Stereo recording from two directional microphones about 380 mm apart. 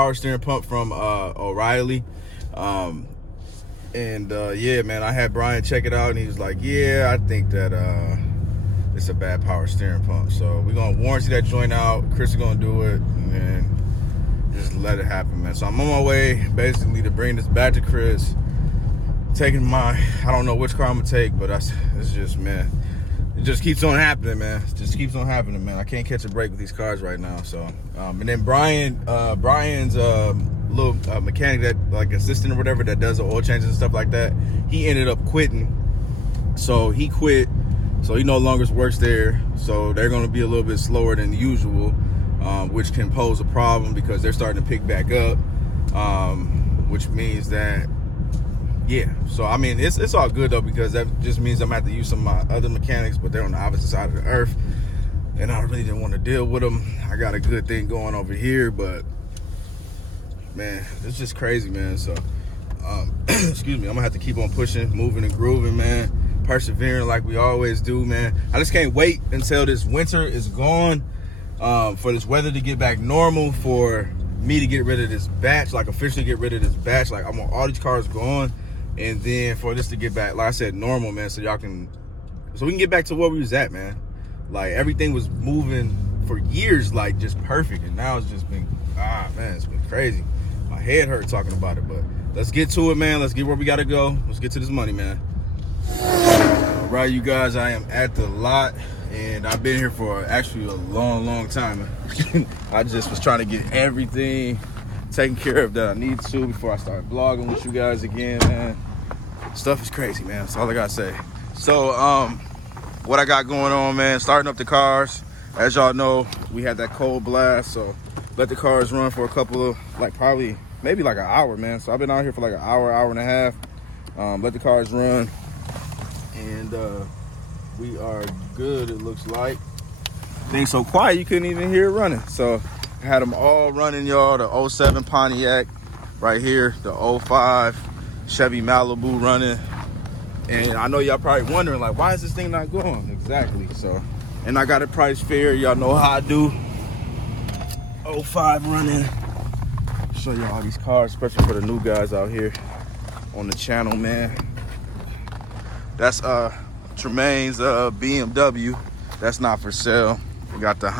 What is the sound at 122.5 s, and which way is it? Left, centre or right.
Speech, left.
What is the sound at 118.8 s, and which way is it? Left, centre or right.
Speech, centre.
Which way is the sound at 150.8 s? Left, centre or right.
Centre.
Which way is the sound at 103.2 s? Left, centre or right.
Centre.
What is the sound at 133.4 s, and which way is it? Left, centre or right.
Speech, right.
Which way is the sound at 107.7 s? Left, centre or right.
Centre.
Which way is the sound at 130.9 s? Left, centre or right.
Centre.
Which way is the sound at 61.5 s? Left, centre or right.
Centre.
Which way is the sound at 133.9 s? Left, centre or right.
Centre.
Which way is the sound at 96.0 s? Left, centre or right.
Centre.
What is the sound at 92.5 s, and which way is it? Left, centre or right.
Speech, centre.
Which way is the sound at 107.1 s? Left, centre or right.
Left.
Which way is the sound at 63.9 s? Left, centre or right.
Centre.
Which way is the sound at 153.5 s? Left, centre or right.
Centre.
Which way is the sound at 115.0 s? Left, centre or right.
Centre.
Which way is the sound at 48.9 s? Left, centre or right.
Centre.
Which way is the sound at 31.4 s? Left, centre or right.
Centre.